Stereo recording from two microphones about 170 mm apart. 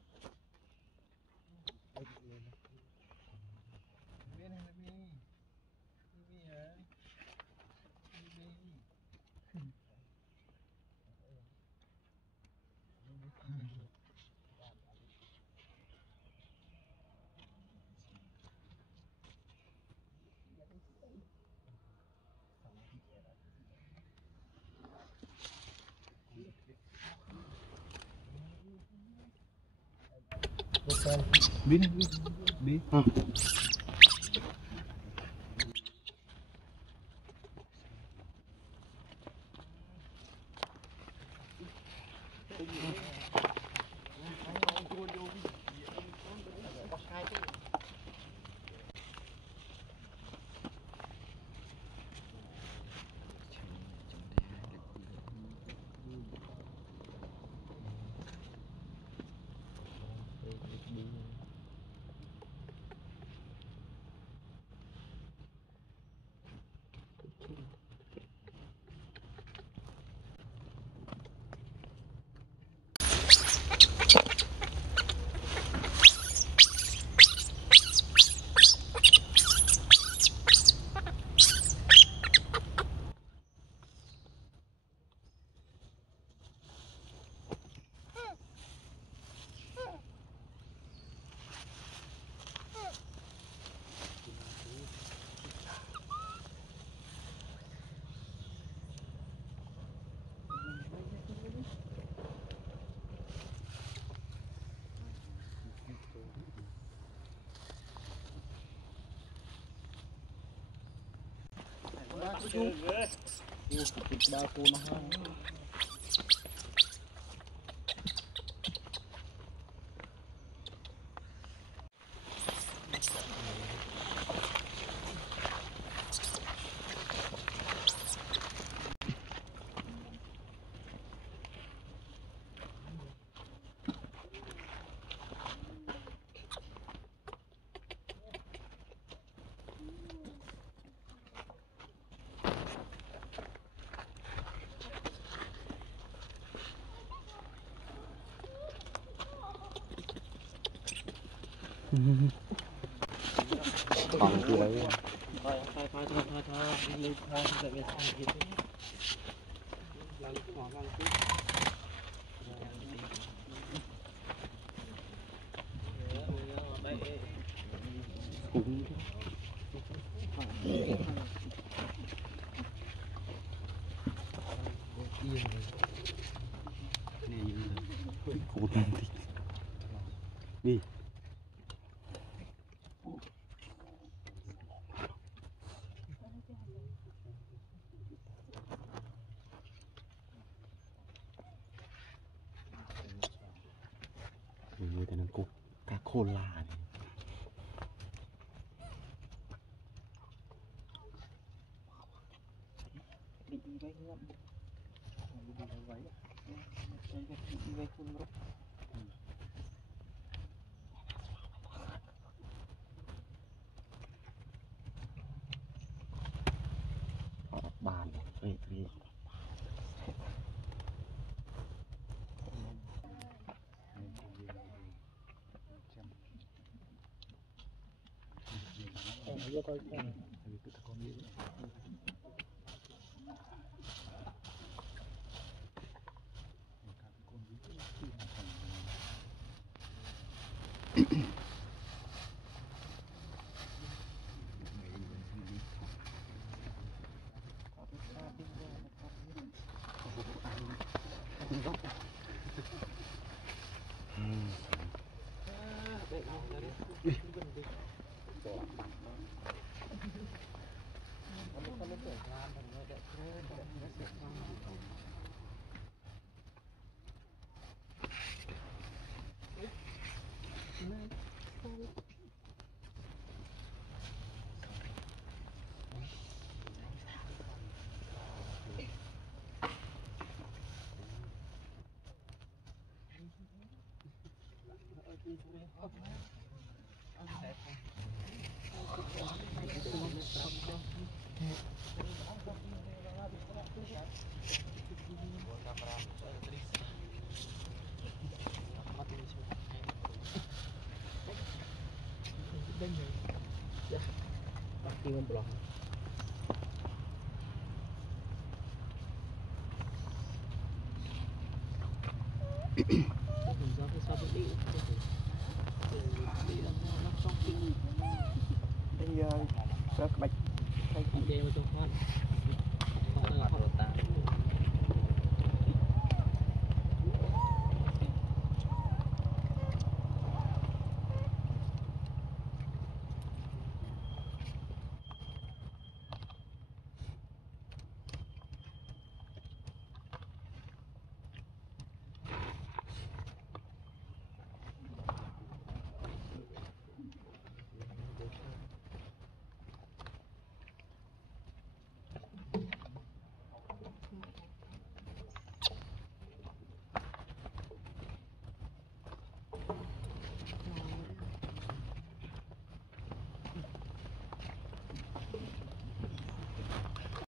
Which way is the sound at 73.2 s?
Centre (ahead or behind).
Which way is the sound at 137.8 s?
5° left (ahead or behind).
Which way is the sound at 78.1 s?
Centre (ahead or behind).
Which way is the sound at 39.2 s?
30° left (ahead or behind).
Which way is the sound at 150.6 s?
Centre (ahead or behind).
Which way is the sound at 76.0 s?
10° left (ahead or behind).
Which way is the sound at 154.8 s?
25° left (ahead or behind).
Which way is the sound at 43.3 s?
40° right (ahead or behind).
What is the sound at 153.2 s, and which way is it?
Horse, 30° left (ahead or behind).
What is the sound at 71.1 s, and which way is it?
Clip-clop, 30° right (ahead or behind).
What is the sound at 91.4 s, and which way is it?
Boat, 5° left (ahead or behind).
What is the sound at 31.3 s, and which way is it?
Speech, centre (ahead or behind).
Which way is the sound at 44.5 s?
40° right (ahead or behind).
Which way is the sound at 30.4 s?
Centre (ahead or behind).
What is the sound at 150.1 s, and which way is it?
Clip-clop, 5° left (ahead or behind).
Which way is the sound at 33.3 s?
5° left (ahead or behind).